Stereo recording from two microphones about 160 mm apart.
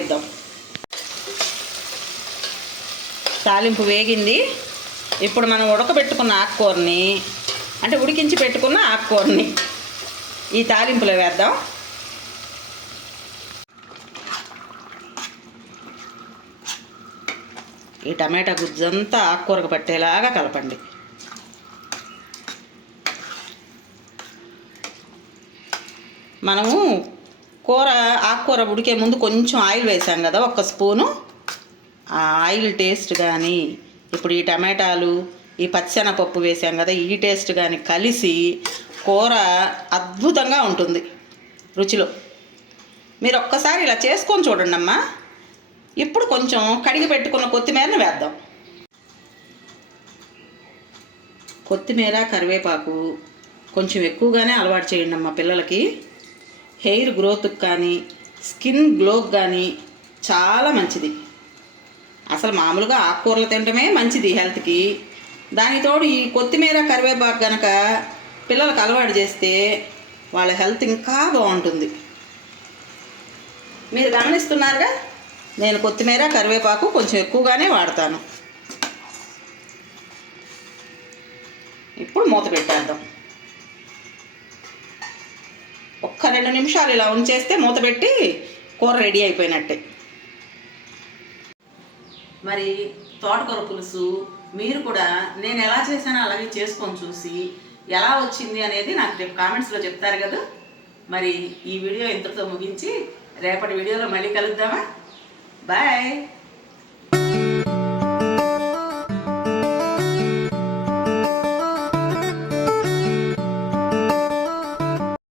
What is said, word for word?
తాలింపు వేగింది. ఇప్పుడు మనం ఉడకబెట్టుకున్న ఆకుకూరని అంటే ఉడికించి పెట్టుకున్న ఆకుకూరని ఈ తాలింపులో వేద్దాం. ఈ టమాటా గుజ్జంతా ఆకుకూరకు పట్టేలాగా కలపండి. మనము కూర ఆకుకూర ఉడికే ముందు కొంచెం ఆయిల్ వేసాం కదా, ఒక్క స్పూను. ఆ ఆయిల్ టేస్ట్ కానీ ఇప్పుడు ఈ టమాటాలు ఈ పచ్చెనపప్పు వేసాం కదా, ఈ టేస్ట్ కానీ కలిసి కూర అద్భుతంగా ఉంటుంది రుచిలో. మీరు ఒక్కసారి ఇలా చేసుకొని చూడండి అమ్మా. ఇప్పుడు కొంచెం కడిగి పెట్టుకున్న కొత్తిమీరని వేద్దాం. కొత్తిమీర కరివేపాకు కొంచెం ఎక్కువగానే అలవాటు చేయండి అమ్మ పిల్లలకి. హెయిర్ గ్రోత్కి కానీ స్కిన్ గ్లోకి కానీ చాలా మంచిది. అసలు మామూలుగా ఆకుకూరలు తినడమే మంచిది హెల్త్కి. దానితోడు ఈ కొత్తిమీర కరివేపాకు కనుక పిల్లలకు అలవాటు చేస్తే వాళ్ళ హెల్త్ ఇంకా బాగుంటుంది. మీరు గమనిస్తున్నారుగా, నేను కొత్తిమీర కరివేపాకు కొంచెం ఎక్కువగానే వాడతాను. ఇప్పుడు మూత పెట్టేద్దాం. ఒక్క రెండు నిమిషాలు ఇలా ఉంచేస్తే మూత పెట్టి కూర రెడీ అయిపోయినట్టే. మరి తోటకూర పులుసు మీరు కూడా నేను ఎలా చేశానో అలాగే చేసుకొని చూసి ఎలా వచ్చింది అనేది నాకు రేపు కామెంట్స్లో చెప్తారు కదా. మరి ఈ వీడియో ఇంతటితో ముగించి రేపటి వీడియోలో మళ్ళీ కలుద్దామా? బాయ్.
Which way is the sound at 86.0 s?
60° right (ahead or behind).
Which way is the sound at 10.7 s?
45° right (ahead or behind).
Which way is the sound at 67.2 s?
60° right (ahead or behind).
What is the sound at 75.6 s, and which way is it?
Speech, 55° right (ahead or behind).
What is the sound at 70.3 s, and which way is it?
Speech, 65° right (ahead or behind).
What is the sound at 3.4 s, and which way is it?
Speech, 45° right (ahead or behind).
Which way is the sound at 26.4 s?
40° right (ahead or behind).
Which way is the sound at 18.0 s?
45° right (ahead or behind).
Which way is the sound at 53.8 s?
55° right (ahead or behind).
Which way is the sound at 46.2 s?
45° right (ahead or behind).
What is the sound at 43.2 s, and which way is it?
Speech, 40° right (ahead or behind).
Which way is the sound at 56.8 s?
65° right (ahead or behind).